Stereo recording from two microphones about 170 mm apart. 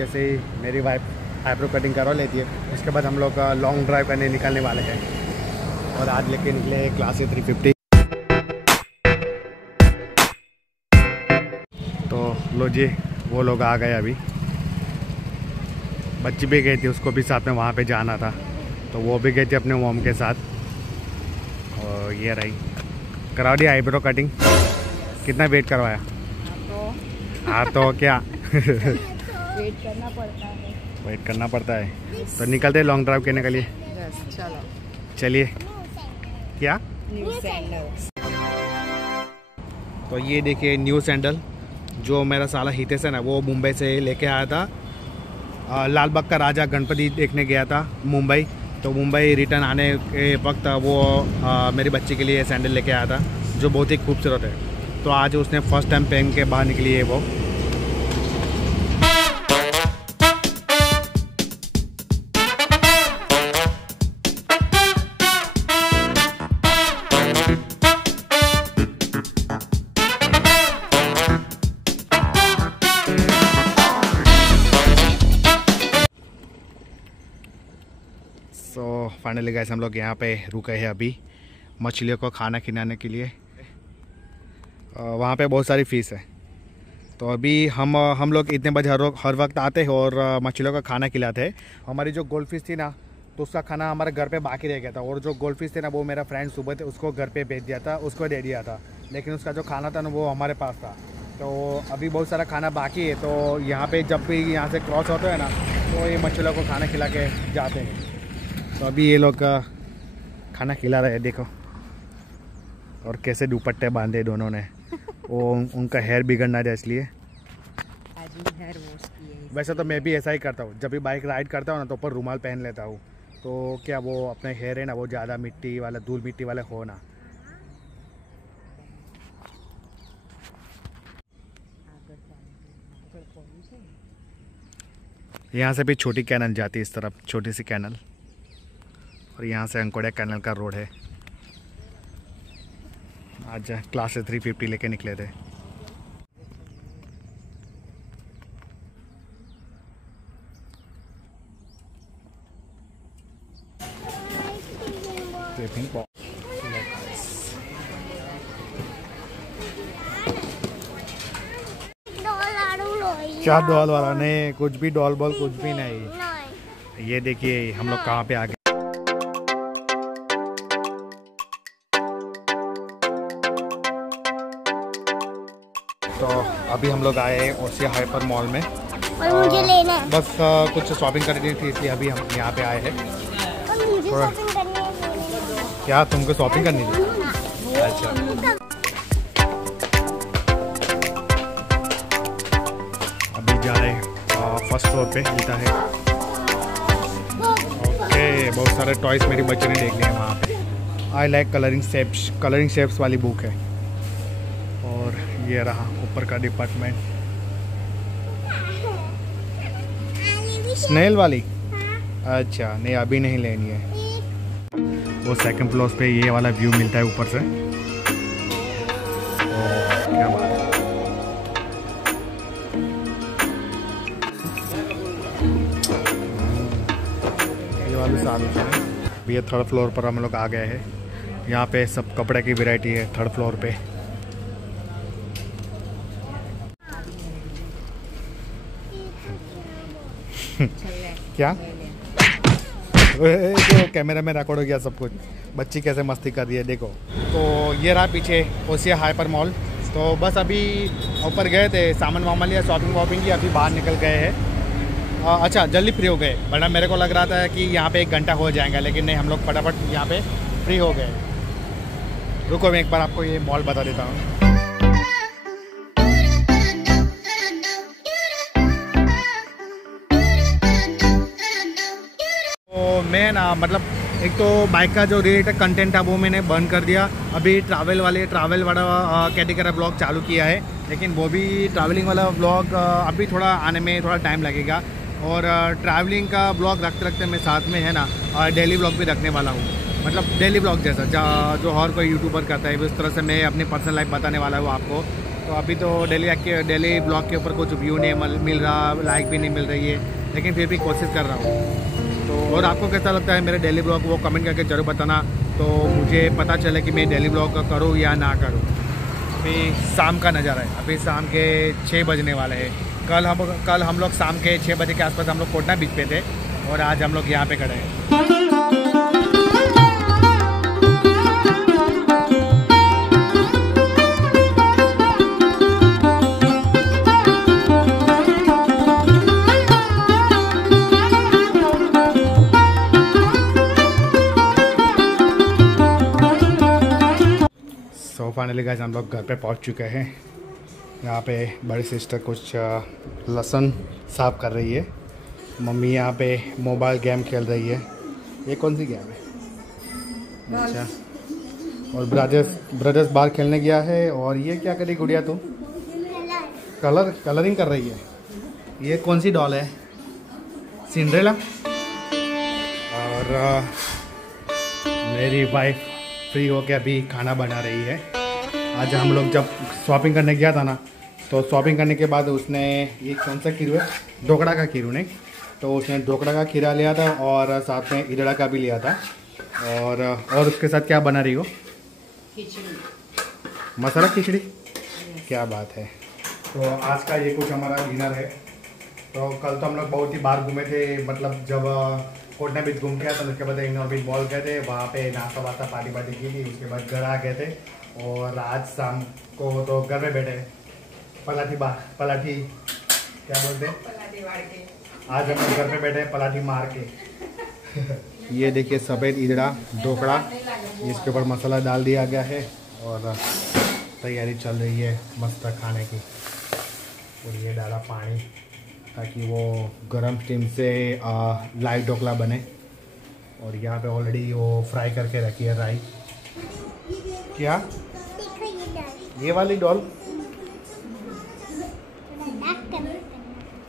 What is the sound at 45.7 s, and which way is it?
Speech, centre (ahead or behind).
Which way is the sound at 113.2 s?
20° right (ahead or behind).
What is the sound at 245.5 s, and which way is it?
Speech, centre (ahead or behind).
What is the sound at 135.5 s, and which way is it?
Speech, centre (ahead or behind).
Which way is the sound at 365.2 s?
Centre (ahead or behind).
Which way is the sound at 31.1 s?
10° left (ahead or behind).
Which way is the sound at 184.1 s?
5° right (ahead or behind).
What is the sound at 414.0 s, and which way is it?
Speech, 5° left (ahead or behind).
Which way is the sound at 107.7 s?
55° left (ahead or behind).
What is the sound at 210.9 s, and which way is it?
Speech, centre (ahead or behind).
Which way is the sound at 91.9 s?
5° right (ahead or behind).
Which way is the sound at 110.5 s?
25° right (ahead or behind).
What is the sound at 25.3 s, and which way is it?
Speech, 10° right (ahead or behind).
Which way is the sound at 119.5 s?
5° right (ahead or behind).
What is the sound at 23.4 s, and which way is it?
Speech, 5° right (ahead or behind).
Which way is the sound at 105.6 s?
55° left (ahead or behind).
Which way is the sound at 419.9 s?
10° left (ahead or behind).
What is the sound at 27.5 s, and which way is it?
Speech, 5° right (ahead or behind).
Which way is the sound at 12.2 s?
5° left (ahead or behind).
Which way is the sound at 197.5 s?
Centre (ahead or behind).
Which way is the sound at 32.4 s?
5° right (ahead or behind).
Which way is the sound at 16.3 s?
5° right (ahead or behind).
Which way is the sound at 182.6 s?
5° right (ahead or behind).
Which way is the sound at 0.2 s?
20° right (ahead or behind).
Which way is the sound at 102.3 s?
Centre (ahead or behind).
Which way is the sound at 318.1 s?
Centre (ahead or behind).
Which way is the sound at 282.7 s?
10° right (ahead or behind).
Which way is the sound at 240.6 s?
Centre (ahead or behind).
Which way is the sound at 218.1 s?
Centre (ahead or behind).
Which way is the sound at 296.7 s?
5° right (ahead or behind).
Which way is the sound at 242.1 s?
Centre (ahead or behind).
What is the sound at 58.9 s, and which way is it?
Music, centre (ahead or behind).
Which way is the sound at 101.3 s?
20° right (ahead or behind).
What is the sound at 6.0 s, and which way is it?
Speech, 25° right (ahead or behind).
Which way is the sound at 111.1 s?
15° right (ahead or behind).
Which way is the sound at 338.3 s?
5° left (ahead or behind).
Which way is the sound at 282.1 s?
25° right (ahead or behind).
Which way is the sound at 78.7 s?
5° left (ahead or behind).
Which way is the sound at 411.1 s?
5° left (ahead or behind).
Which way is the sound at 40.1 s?
5° right (ahead or behind).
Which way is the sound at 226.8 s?
Centre (ahead or behind).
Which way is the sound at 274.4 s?
Centre (ahead or behind).